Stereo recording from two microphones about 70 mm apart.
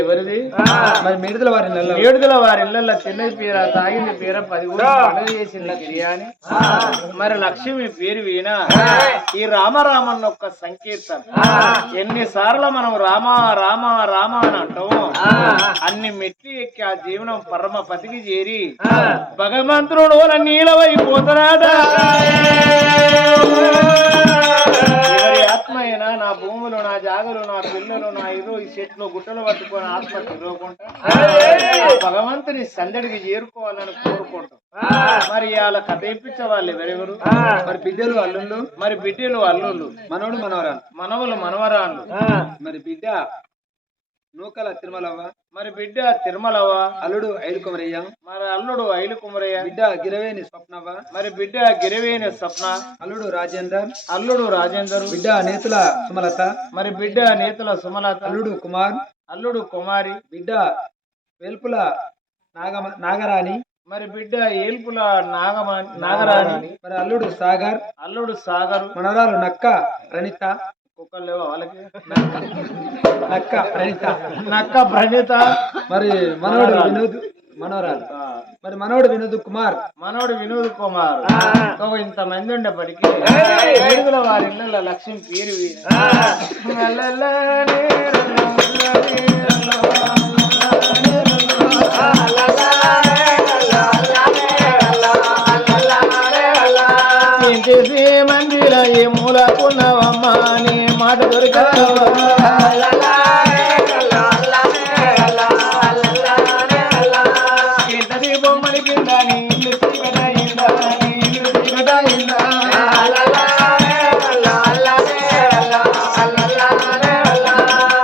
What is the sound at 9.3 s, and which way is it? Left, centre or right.
Speech, left.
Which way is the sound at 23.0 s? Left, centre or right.
Right.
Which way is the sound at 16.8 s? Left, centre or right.
Left.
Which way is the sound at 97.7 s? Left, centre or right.
Left.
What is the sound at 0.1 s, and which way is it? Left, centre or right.
Speech, left.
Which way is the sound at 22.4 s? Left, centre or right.
Centre.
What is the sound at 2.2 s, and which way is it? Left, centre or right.
Speech, left.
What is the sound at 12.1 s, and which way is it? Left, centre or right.
Speech, left.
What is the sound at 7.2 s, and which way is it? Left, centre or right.
A man's voice, left.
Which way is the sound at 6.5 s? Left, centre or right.
Right.